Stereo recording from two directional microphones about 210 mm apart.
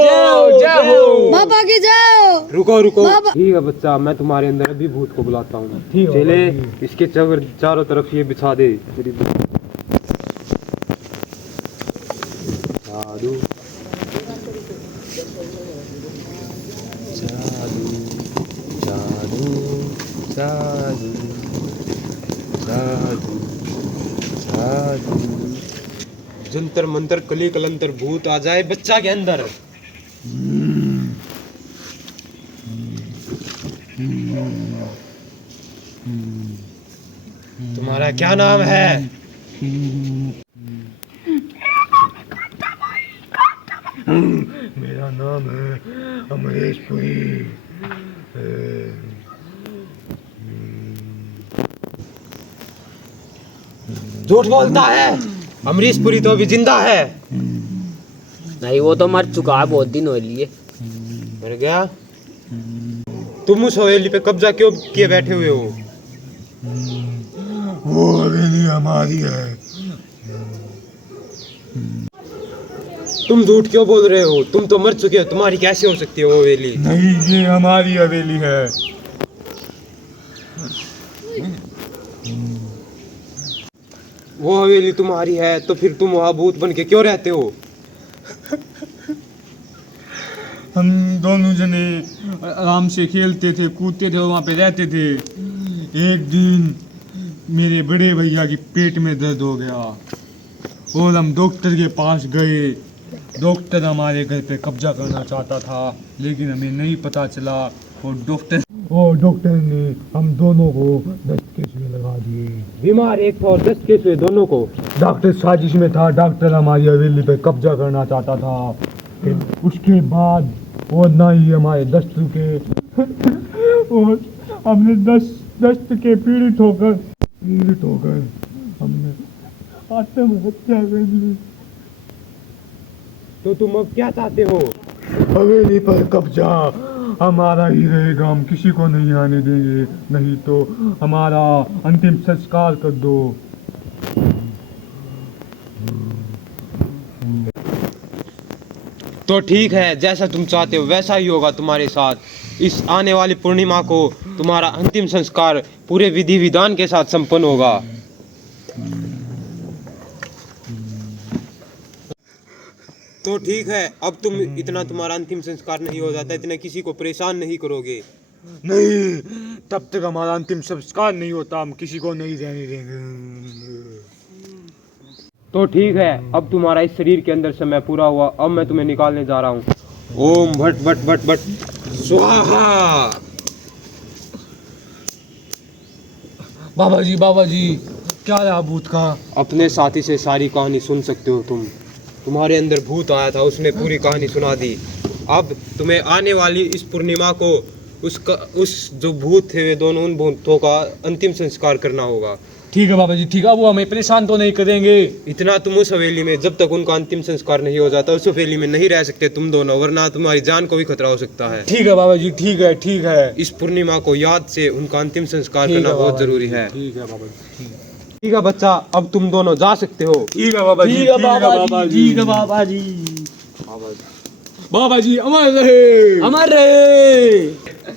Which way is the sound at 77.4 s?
10° right (ahead or behind).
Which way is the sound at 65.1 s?
50° right (ahead or behind).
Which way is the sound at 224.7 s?
25° right (ahead or behind).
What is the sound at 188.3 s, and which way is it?
A man's voice, 20° right (ahead or behind).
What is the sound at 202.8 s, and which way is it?
A man's voice, 30° right (ahead or behind).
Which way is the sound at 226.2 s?
25° right (ahead or behind).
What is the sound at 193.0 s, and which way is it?
Speech, 50° right (ahead or behind).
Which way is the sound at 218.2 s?
20° right (ahead or behind).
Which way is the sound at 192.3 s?
35° right (ahead or behind).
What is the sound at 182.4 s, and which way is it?
Speech, 60° right (ahead or behind).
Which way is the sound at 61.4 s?
30° right (ahead or behind).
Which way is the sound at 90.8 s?
20° right (ahead or behind).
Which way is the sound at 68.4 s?
20° right (ahead or behind).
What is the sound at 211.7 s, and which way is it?
Speech, 35° right (ahead or behind).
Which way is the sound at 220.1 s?
10° left (ahead or behind).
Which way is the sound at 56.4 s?
45° right (ahead or behind).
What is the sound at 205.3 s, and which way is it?
A man's voice, 65° right (ahead or behind).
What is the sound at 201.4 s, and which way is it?
A man's voice, 50° right (ahead or behind).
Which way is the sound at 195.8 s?
65° right (ahead or behind).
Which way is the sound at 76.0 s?
50° right (ahead or behind).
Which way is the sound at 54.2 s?
30° right (ahead or behind).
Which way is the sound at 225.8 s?
45° right (ahead or behind).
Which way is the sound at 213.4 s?
65° right (ahead or behind).